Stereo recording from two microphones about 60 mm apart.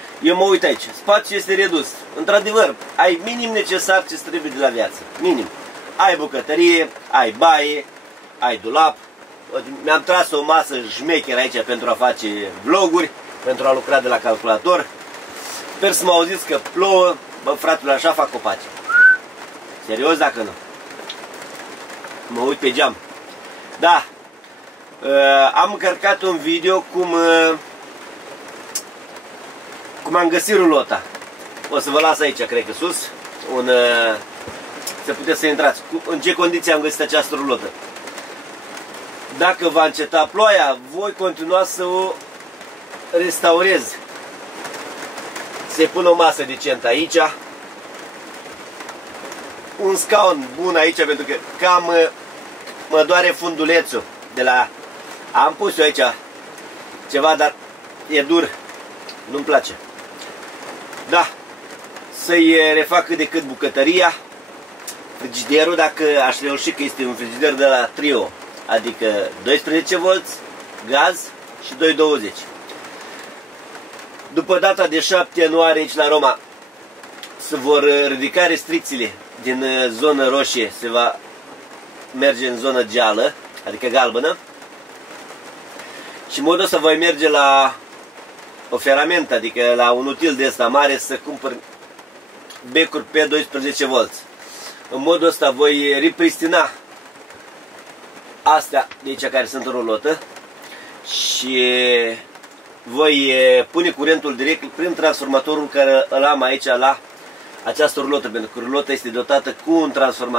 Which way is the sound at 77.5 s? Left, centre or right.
Right.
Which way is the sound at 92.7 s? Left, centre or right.
Right.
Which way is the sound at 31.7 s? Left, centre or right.
Right.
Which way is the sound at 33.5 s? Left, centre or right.
Right.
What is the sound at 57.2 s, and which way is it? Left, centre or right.
Speech, right.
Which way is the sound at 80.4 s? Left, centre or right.
Right.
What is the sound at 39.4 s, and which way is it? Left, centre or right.
Speech, right.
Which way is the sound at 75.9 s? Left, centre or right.
Right.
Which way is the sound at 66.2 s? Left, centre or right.
Centre.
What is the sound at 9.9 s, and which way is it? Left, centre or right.
Speech, right.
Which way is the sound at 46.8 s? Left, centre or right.
Right.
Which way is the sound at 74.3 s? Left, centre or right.
Centre.